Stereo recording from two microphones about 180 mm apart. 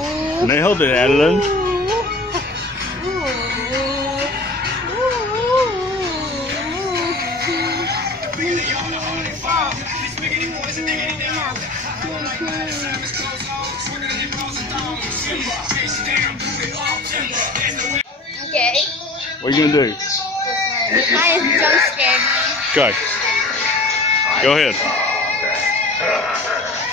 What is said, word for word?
Nailed it, Adeline. Okay. What are you gonna do? I am so scared. Go. Go ahead.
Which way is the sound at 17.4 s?
45° right (ahead or behind).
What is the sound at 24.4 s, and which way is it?
Speech, centre (ahead or behind).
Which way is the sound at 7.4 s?
65° right (ahead or behind).